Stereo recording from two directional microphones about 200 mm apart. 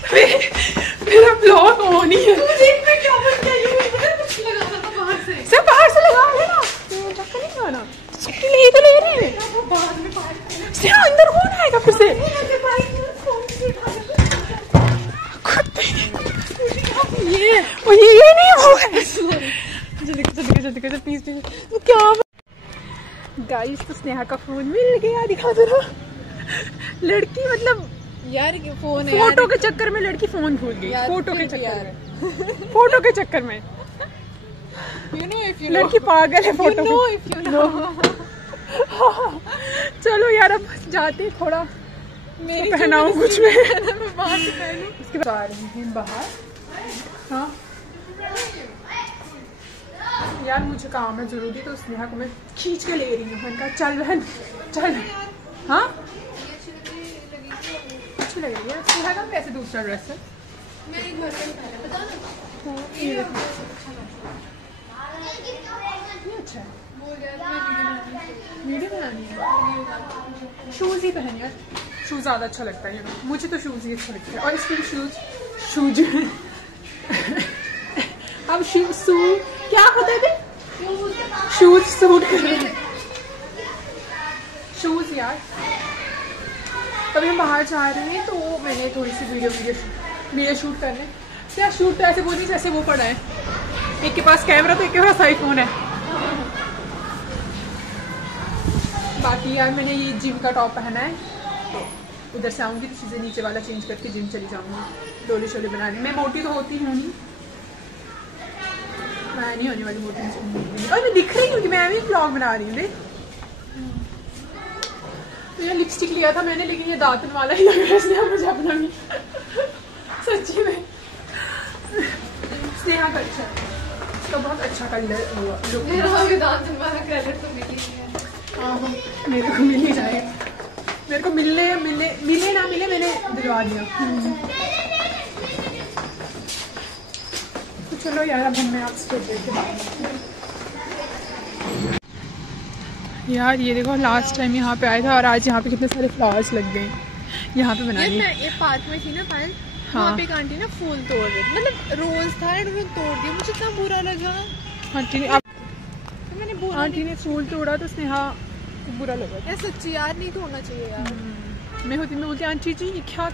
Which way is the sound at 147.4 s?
10° left (ahead or behind).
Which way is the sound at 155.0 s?
5° left (ahead or behind).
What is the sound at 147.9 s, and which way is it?
A woman's voice, 60° left (ahead or behind).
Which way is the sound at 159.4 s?
10° left (ahead or behind).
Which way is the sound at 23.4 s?
15° left (ahead or behind).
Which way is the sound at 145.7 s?
20° left (ahead or behind).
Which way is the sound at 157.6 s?
5° left (ahead or behind).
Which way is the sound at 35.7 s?
15° left (ahead or behind).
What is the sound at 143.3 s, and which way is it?
Speech, 5° left (ahead or behind).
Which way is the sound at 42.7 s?
5° left (ahead or behind).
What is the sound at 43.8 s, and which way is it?
A woman's voice, 15° left (ahead or behind).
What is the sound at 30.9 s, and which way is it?
A woman's voice, 20° left (ahead or behind).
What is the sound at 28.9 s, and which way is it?
Speech, 20° left (ahead or behind).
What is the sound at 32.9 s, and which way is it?
A woman's voice, 10° left (ahead or behind).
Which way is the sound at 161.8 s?
5° left (ahead or behind).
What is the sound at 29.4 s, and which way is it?
A woman's voice, 10° left (ahead or behind).